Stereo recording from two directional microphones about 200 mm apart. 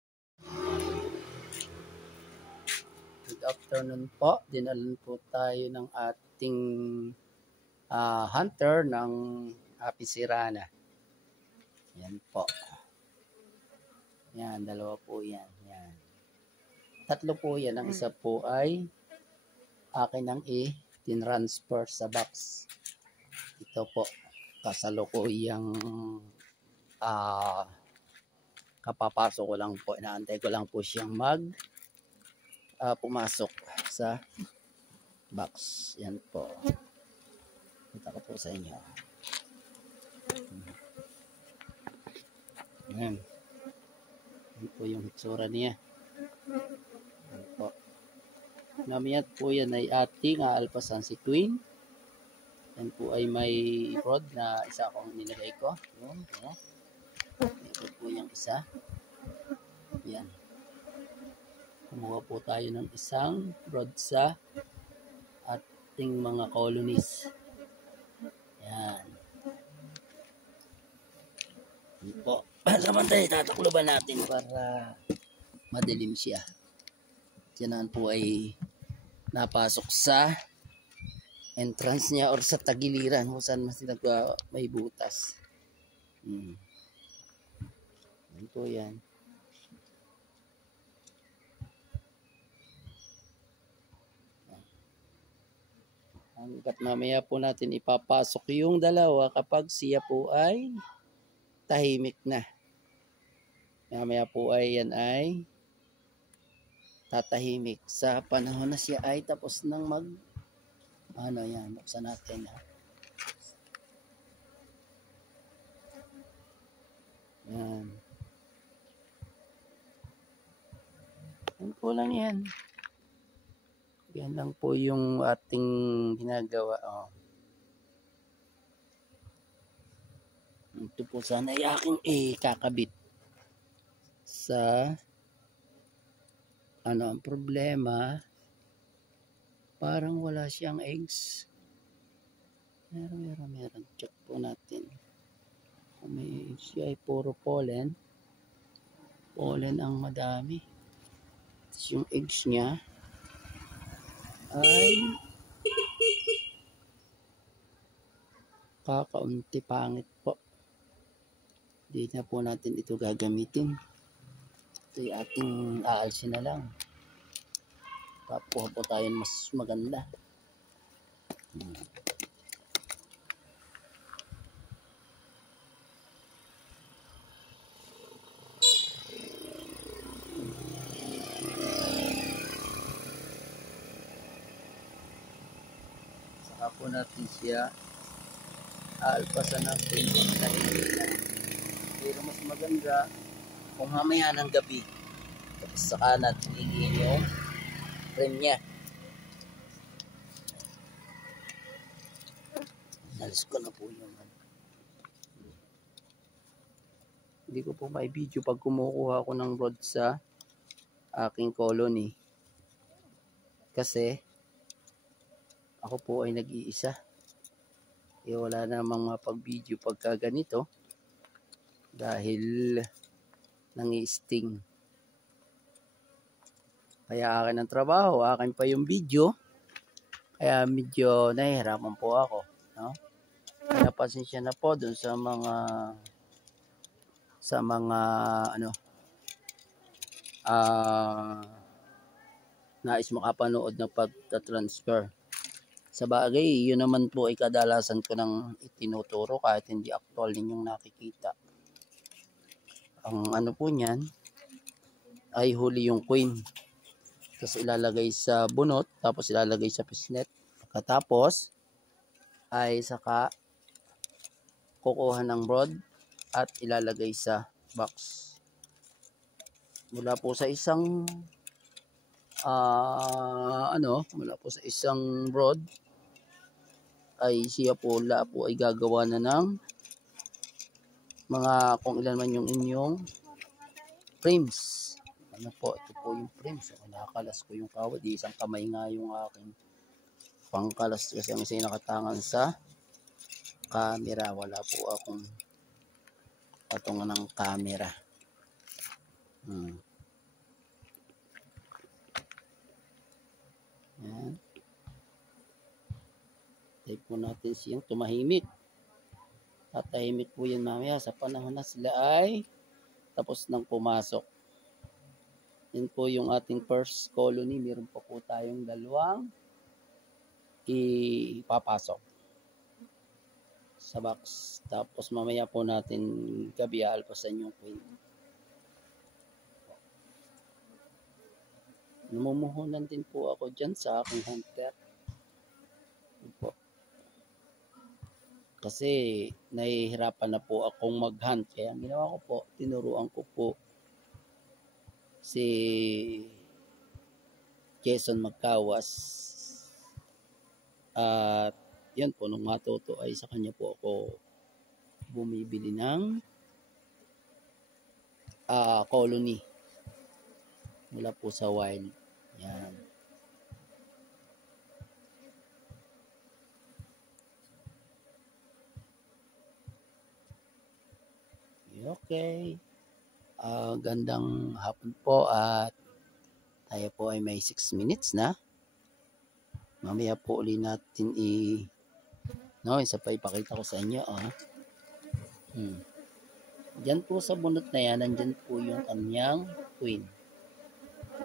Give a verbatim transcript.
Good afternoon po. Dinalan po tayo ng ating uh, hunter ng Apisirana. Yan po. Yan, dalawa po yan. Yan. Tatlo po yan. Ang isa po ay akin ang i-transfer sa box. Ito po. Kasalukuyang uh, kapapasok ko lang po. Inaantay ko lang po siyang mag uh, pumasok sa box. Yan po. Kita ko po sa inyo. Yan. Yan po yung hitsura niya. Yan po. Namiyat po yan ay ating aalpasan si Queen. Yan po ay may rod na isa akong nilagay ko. Yan. Yan. Ito po yung isa. Yan. Kumuha po tayo ng isang rod sa ating mga colonies. Yan. Yan po. Samantay, tatakloban natin para madilim siya. Yan po ay napasok sa entrance niya or sa tagiliran kung saan mas nagka may butas. Hmm. Yan po yan. Hanggat mamaya po natin ipapasok yung dalawa kapag siya po ay tahimik na. Mamaya po ay yan ay tatahimik sa panahon na siya ay tapos nang mag ano yan, buksan natin ha. Yan. Yan po lang yan. Yan lang po yung ating ginagawa. Oh. Ito po sana ay aking ikakabit sa ano ang problema. Parang wala siyang eggs. Meron, meron, meron. Check po natin. Kung may eggs siya ay puro pollen. Pollen ang madami. Tapos yung eggs niya ay kakaunti, pangit po. Hindi na po natin ito gagamitin. Ito yung ating aalsin na lang. Papuha po tayo mas maganda. Hmm. Saka po natin siya aalpasan natin kung nahihilan. Pero mas maganda kung mamaya ng gabi. Tapos saka natin higin yung frame niya. Nalis ko na po yung ano. Hindi ko po may video pag kumukuha ako ng rod sa aking colony. Kasi ako po ay nag-iisa. Eh wala namang mapag-video pagka ganito dahil nangi-sting. Kaya akin ang trabaho, akin pa yung video. Kaya medyo nahihirapan po ako, no? Kaya pasensya na po dun sa mga sa mga ano ah uh, nais makapanood ng pagta-transfer. Sa bagay, yun naman po ay kadalasan ko nang itinuturo kahit hindi actual ninyong nakikita. Ang ano po niyan ay huli yung coin. Tapos ilalagay sa bunot, tapos ilalagay sa fishnet. Pagkatapos ay saka kukuha ng rod at ilalagay sa box. Mula po sa isang uh, ano, mula po sa isang rod ay siya po la po ay gagawa na ng mga kung ilan man yung inyong frames. Ano po, ito po yung frames. So, nakakalas ko yung kawad. Di isang kamay nga yung aking pangkalas kasi ang isa nakatangan sa camera. Wala po akong patungan ng camera. Hmm. Yan. Type po natin siyang tumahimik. Tatahimik po yan mamaya sa panahon na sila ay tapos nang pumasok. Yan po yung ating first colony. Meron pa po tayong dalawang ipapasok sa box. Tapos mamaya po natin gabi alpasan yung queen. Namumuhunan din po ako dyan sa aking hunter. Po. Kasi nahihirapan na po akong mag-hunt. Kaya ang ginawa ko po, tinuruan ko po si Jason Magkawas. At yan po, nung matuto ay sa kanya po ako bumibili ng uh, colony mula po sa wild. Yan. Okay. Uh, gandang hapon po at tayo po ay may six minutes na. Mamaya po ulit natin i no, isa pa ipakita ko sa inyo. Oh. Hmm. Diyan po sa bunot na yan, nandyan po yung kanyang queen.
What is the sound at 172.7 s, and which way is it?
Clock, 60° left (ahead or behind).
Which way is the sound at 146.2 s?
30° right (ahead or behind).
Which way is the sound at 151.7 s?
25° right (ahead or behind).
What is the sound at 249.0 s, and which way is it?
Speech, 20° left (ahead or behind).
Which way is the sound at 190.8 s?
55° right (ahead or behind).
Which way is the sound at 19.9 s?
15° right (ahead or behind).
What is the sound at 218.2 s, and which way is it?
Speech, 5° right (ahead or behind).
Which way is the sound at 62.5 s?
35° right (ahead or behind).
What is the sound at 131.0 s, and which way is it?
Speech, 30° right (ahead or behind).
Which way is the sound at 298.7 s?
60° left (ahead or behind).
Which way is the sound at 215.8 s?
5° right (ahead or behind).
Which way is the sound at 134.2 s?
45° right (ahead or behind).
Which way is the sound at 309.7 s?
30° right (ahead or behind).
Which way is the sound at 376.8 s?
5° right (ahead or behind).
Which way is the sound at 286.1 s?
5° right (ahead or behind).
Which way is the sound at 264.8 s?
5° right (ahead or behind).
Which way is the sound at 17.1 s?
15° right (ahead or behind).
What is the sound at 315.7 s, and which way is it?
Speech, 30° right (ahead or behind).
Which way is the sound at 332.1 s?
30° right (ahead or behind).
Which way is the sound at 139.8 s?
45° right (ahead or behind).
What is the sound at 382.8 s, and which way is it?
Speech, 20° right (ahead or behind).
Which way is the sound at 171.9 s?
40° left (ahead or behind).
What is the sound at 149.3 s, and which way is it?
Speech, 30° right (ahead or behind).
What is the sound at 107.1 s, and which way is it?
Speech, 40° right (ahead or behind).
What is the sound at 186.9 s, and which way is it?
Speech, 15° left (ahead or behind).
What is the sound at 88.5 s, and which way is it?
Speech, 40° right (ahead or behind).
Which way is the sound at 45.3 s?
35° right (ahead or behind).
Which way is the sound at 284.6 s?
20° right (ahead or behind).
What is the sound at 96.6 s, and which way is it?
Speech, 35° right (ahead or behind).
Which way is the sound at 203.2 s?
20° left (ahead or behind).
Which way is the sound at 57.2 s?
55° left (ahead or behind).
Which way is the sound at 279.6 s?
45° left (ahead or behind).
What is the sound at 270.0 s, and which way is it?
Speech, centre (ahead or behind).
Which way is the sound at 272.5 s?
5° right (ahead or behind).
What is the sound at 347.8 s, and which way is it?
Speech, 35° right (ahead or behind).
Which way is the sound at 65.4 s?
35° right (ahead or behind).